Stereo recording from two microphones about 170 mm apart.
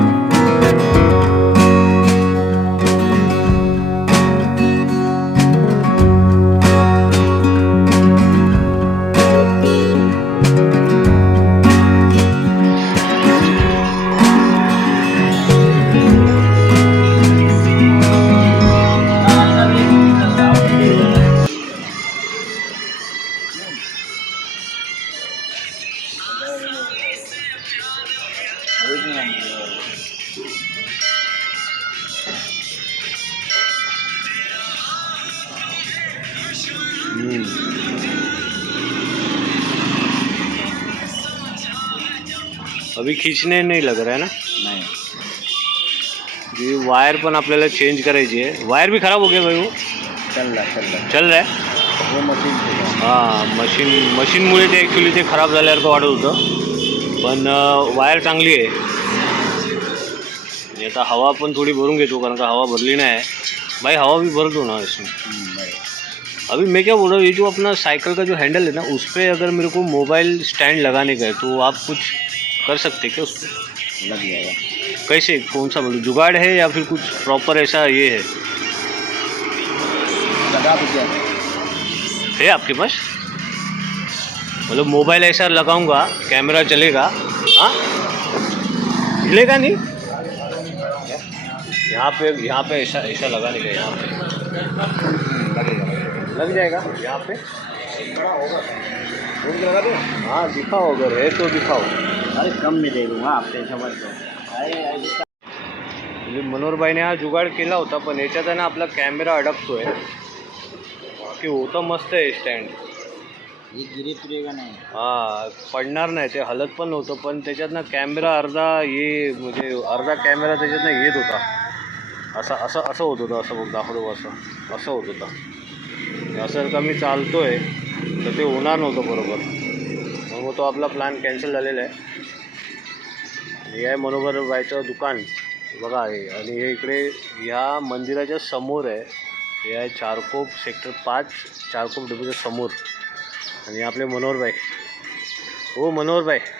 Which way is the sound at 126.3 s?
Centre (ahead or behind).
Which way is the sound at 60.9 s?
10° right (ahead or behind).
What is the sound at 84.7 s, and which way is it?
Speech, centre (ahead or behind).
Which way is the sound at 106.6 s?
Centre (ahead or behind).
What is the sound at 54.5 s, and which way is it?
Speech, 5° right (ahead or behind).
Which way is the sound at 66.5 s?
5° right (ahead or behind).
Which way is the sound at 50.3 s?
50° left (ahead or behind).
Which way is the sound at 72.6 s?
Centre (ahead or behind).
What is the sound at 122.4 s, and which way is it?
Speech, 10° left (ahead or behind).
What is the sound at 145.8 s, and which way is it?
Speech, 5° left (ahead or behind).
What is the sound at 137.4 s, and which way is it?
Speech, centre (ahead or behind).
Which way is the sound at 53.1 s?
15° right (ahead or behind).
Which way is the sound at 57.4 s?
5° right (ahead or behind).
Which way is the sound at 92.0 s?
Centre (ahead or behind).